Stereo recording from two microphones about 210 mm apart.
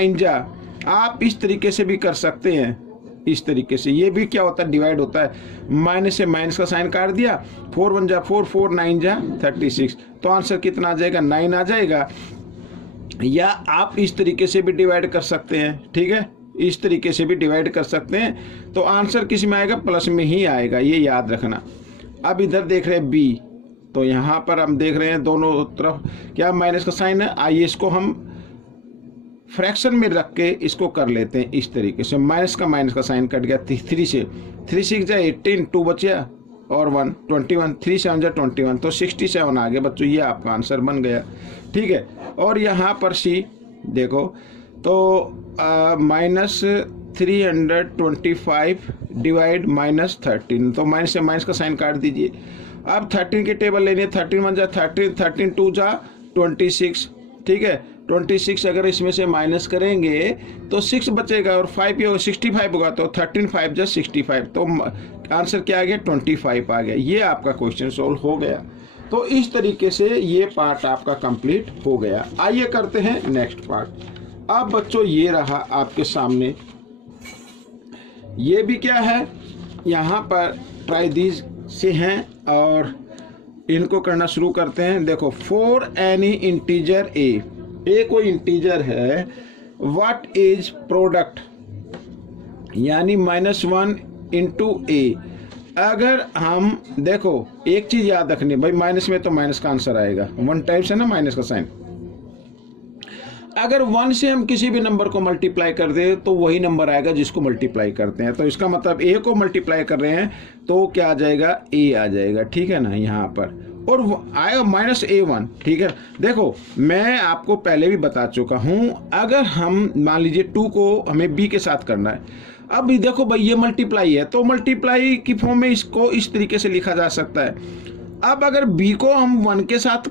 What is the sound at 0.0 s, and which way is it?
Speech, 40° right (ahead or behind).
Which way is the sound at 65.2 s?
35° right (ahead or behind).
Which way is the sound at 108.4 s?
40° right (ahead or behind).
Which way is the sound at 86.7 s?
40° right (ahead or behind).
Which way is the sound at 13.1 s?
35° right (ahead or behind).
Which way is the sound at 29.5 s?
35° right (ahead or behind).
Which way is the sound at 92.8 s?
40° right (ahead or behind).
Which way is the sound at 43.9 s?
40° right (ahead or behind).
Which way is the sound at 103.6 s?
35° right (ahead or behind).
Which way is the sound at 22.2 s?
35° right (ahead or behind).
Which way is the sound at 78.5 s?
35° right (ahead or behind).